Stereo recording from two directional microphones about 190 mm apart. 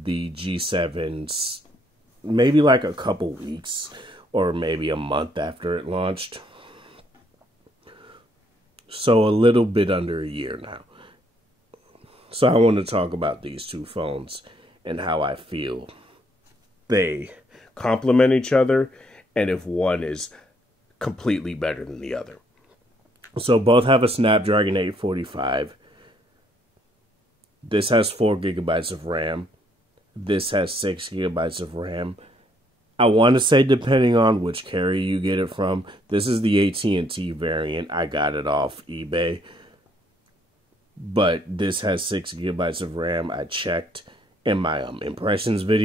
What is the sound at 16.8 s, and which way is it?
Speech, 15° right (ahead or behind).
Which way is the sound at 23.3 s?
30° right (ahead or behind).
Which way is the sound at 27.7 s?
30° right (ahead or behind).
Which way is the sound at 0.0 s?
30° right (ahead or behind).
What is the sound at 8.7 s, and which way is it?
Speech, 30° right (ahead or behind).